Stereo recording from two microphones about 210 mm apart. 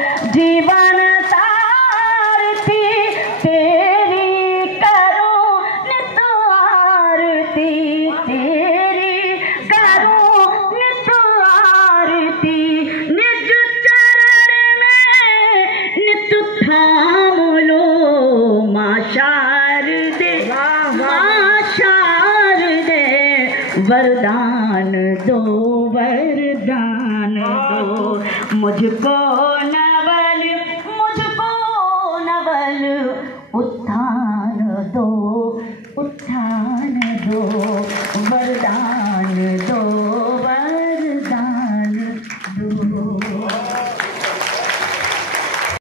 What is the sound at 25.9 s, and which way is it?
Music, 45° left (ahead or behind).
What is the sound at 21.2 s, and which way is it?
Music, 55° left (ahead or behind).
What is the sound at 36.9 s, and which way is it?
Singing, 35° left (ahead or behind).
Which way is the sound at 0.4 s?
35° left (ahead or behind).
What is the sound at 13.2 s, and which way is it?
Music, 55° left (ahead or behind).